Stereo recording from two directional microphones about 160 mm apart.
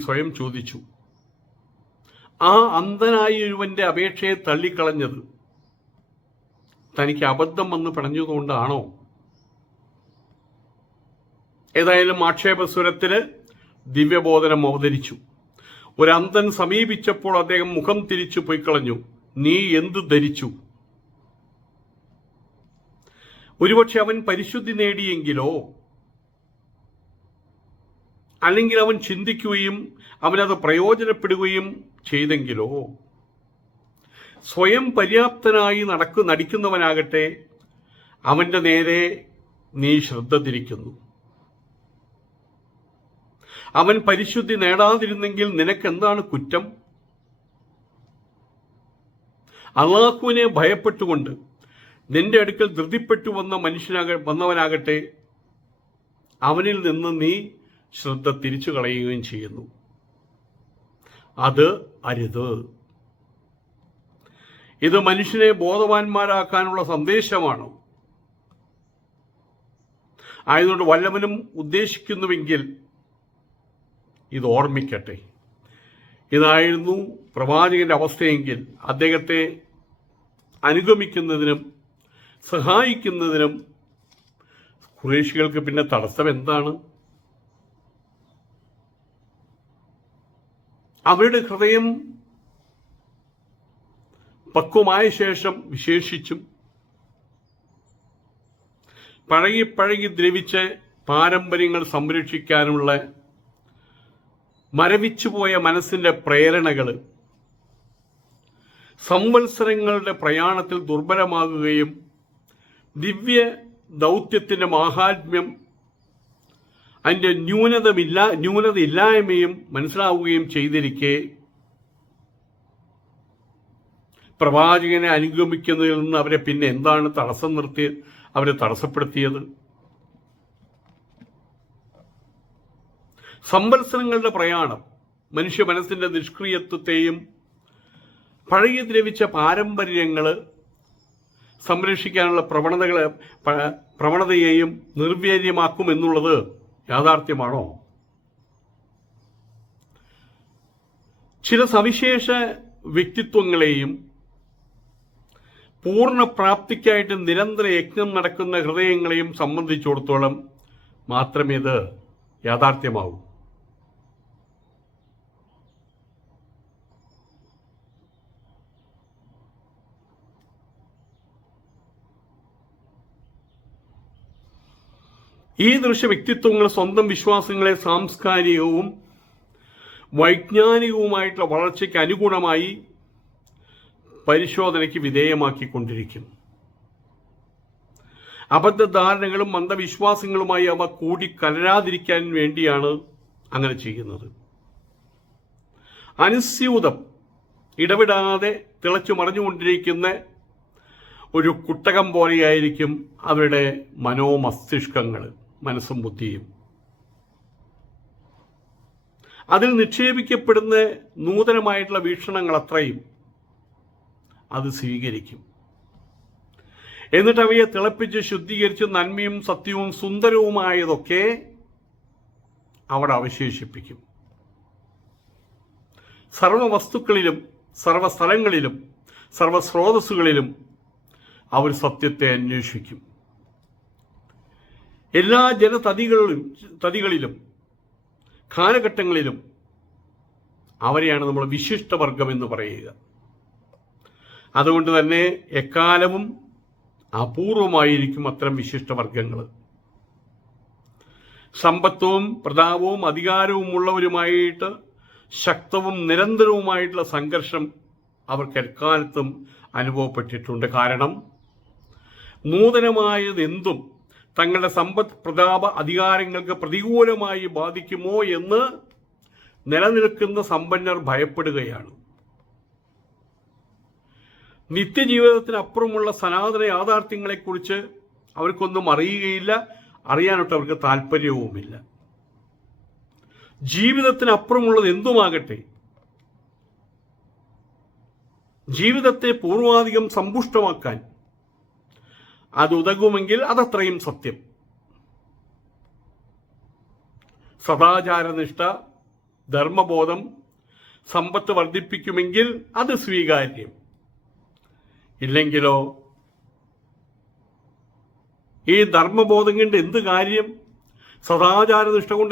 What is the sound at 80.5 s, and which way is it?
A man's voice, 10° left (ahead or behind).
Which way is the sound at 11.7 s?
10° left (ahead or behind).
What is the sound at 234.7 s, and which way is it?
A man's voice, 10° left (ahead or behind).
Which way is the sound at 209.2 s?
5° left (ahead or behind).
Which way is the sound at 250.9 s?
5° left (ahead or behind).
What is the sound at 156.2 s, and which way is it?
Speech, 5° left (ahead or behind).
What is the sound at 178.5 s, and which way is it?
A man's voice, 15° left (ahead or behind).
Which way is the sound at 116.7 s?
5° left (ahead or behind).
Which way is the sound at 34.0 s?
5° left (ahead or behind).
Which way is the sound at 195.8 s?
10° left (ahead or behind).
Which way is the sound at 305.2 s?
10° left (ahead or behind).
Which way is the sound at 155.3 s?
5° left (ahead or behind).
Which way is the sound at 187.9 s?
10° left (ahead or behind).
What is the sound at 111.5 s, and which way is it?
A man's voice, 10° left (ahead or behind).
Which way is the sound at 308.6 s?
10° left (ahead or behind).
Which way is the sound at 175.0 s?
10° left (ahead or behind).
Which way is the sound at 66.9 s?
10° left (ahead or behind).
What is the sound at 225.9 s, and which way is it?
A man's voice, 10° left (ahead or behind).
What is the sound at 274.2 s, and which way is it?
Speech, 5° left (ahead or behind).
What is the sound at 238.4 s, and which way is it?
A man's voice, 10° left (ahead or behind).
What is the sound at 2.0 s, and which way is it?
A man's voice, 5° left (ahead or behind).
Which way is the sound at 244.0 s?
5° left (ahead or behind).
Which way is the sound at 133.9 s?
10° left (ahead or behind).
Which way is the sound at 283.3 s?
10° left (ahead or behind).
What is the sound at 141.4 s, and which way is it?
A man's voice, 10° left (ahead or behind).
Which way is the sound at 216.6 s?
10° left (ahead or behind).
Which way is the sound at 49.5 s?
10° left (ahead or behind).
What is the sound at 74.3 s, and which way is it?
A man's voice, 5° left (ahead or behind).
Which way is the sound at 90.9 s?
15° left (ahead or behind).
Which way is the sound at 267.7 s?
10° left (ahead or behind).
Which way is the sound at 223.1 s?
15° left (ahead or behind).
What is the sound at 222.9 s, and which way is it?
A man's voice, 10° left (ahead or behind).